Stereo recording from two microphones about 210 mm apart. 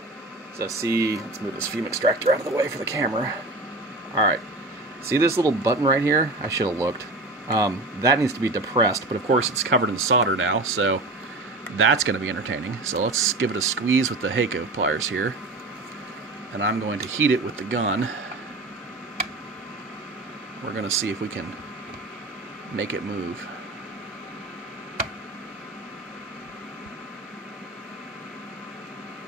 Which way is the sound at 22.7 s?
75° right (ahead or behind).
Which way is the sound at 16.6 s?
70° right (ahead or behind).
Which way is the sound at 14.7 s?
70° right (ahead or behind).